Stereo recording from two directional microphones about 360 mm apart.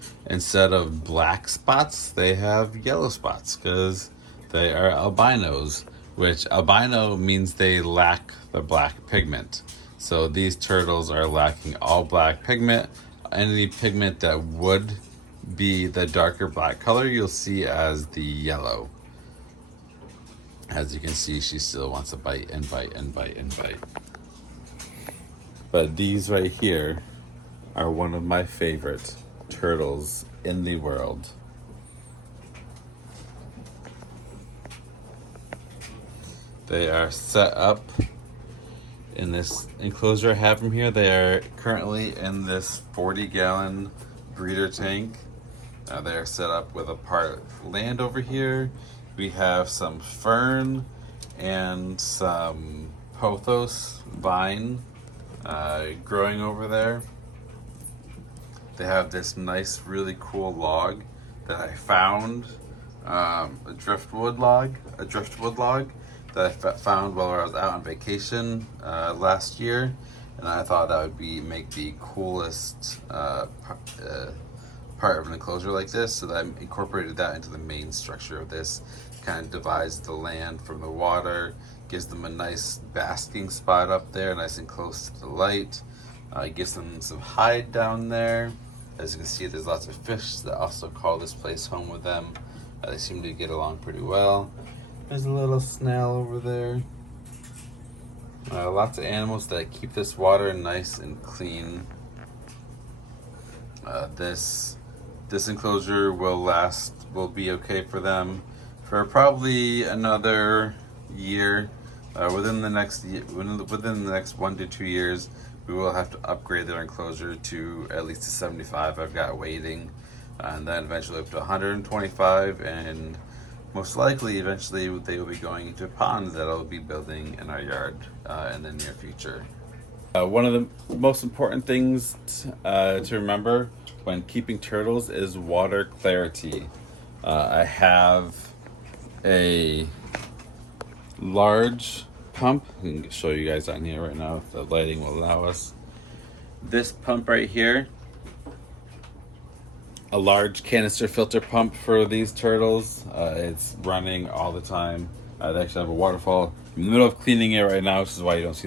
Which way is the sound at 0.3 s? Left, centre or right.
Centre.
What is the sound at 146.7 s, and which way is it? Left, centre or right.
Speech, centre.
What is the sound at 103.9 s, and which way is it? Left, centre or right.
Speech, centre.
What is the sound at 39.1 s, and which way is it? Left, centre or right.
Speech, centre.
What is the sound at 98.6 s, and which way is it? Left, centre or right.
Speech, centre.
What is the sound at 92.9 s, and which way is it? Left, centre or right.
Speech, centre.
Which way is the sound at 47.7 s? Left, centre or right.
Centre.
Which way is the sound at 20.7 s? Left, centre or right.
Centre.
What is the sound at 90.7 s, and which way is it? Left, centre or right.
Speech, centre.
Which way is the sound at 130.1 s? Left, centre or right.
Centre.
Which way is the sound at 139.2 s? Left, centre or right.
Right.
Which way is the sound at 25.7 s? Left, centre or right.
Centre.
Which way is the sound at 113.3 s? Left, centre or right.
Centre.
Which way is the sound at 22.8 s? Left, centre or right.
Centre.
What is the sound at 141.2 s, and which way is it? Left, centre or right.
Speech, centre.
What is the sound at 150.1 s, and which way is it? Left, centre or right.
Speech, centre.